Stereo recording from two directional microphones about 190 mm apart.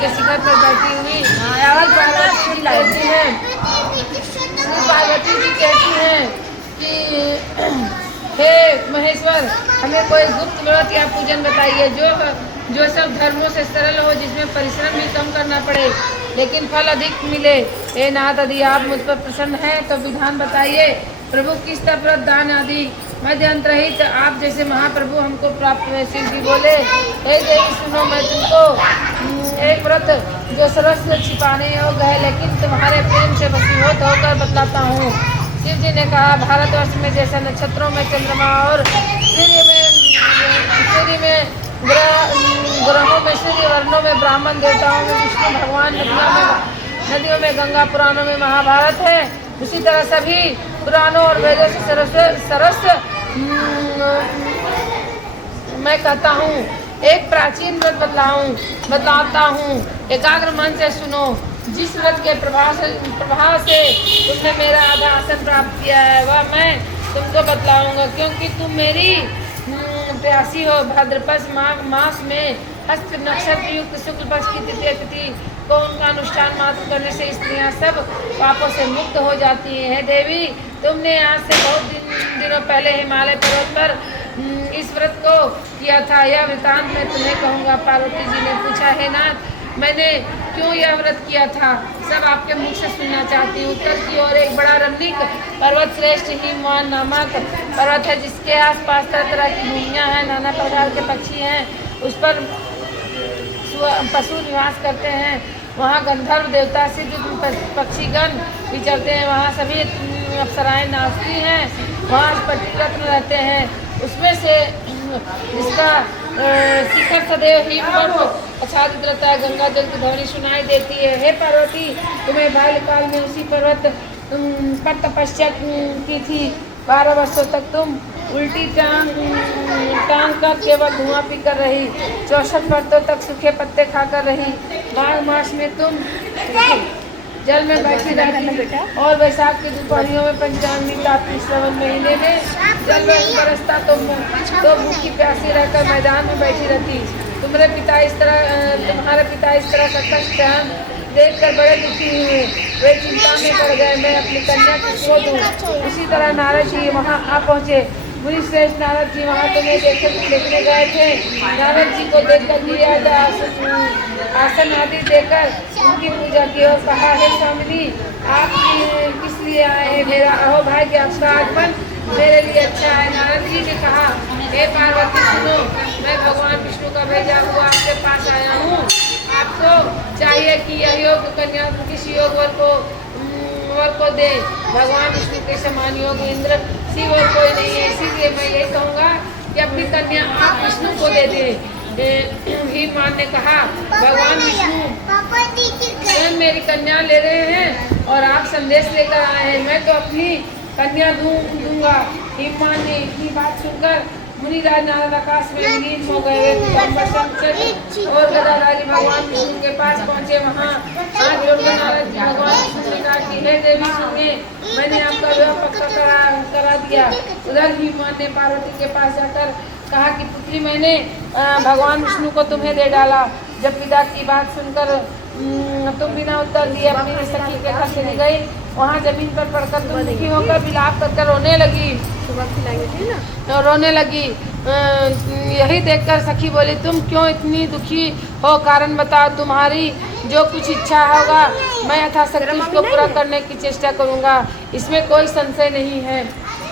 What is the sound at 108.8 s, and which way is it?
A woman's voice, 10° left (ahead or behind).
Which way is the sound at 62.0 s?
20° left (ahead or behind).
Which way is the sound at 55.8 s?
10° left (ahead or behind).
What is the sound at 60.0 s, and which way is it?
Speech, centre (ahead or behind).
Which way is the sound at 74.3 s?
35° left (ahead or behind).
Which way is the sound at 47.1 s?
10° left (ahead or behind).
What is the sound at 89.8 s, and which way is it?
A man's voice, 50° left (ahead or behind).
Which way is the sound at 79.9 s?
35° left (ahead or behind).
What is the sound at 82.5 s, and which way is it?
A woman's voice, 40° left (ahead or behind).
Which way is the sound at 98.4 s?
10° left (ahead or behind).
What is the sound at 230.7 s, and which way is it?
A woman's voice, 5° left (ahead or behind).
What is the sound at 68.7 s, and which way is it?
A woman's voice, 35° left (ahead or behind).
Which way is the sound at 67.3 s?
35° left (ahead or behind).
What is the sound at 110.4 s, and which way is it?
A woman's voice, 10° left (ahead or behind).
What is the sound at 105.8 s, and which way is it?
A woman's voice, 10° left (ahead or behind).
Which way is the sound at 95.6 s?
30° left (ahead or behind).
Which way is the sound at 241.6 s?
15° right (ahead or behind).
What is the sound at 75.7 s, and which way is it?
A woman's voice, 35° left (ahead or behind).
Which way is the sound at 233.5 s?
Centre (ahead or behind).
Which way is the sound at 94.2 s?
65° left (ahead or behind).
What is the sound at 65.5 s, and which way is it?
Speech, 40° left (ahead or behind).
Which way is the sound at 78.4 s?
40° left (ahead or behind).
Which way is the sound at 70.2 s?
35° left (ahead or behind).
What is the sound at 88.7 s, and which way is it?
A woman's voice, 45° left (ahead or behind).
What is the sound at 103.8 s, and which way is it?
A woman's voice, 10° left (ahead or behind).